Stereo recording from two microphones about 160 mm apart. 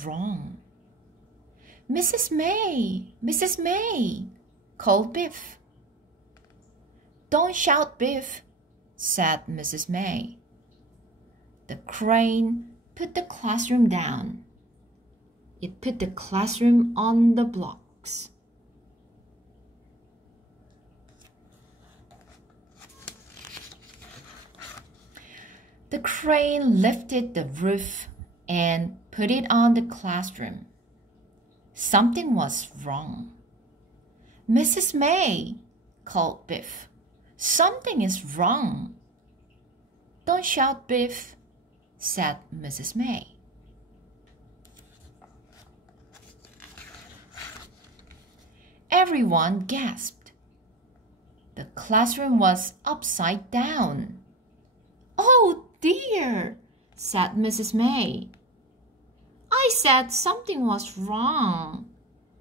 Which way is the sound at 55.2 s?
55° right (ahead or behind).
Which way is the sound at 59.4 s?
40° right (ahead or behind).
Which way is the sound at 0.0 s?
55° right (ahead or behind).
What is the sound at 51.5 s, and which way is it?
A woman's voice, 55° right (ahead or behind).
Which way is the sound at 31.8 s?
55° right (ahead or behind).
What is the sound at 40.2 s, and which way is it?
A woman's voice, 60° right (ahead or behind).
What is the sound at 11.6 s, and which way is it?
A woman's voice, 50° right (ahead or behind).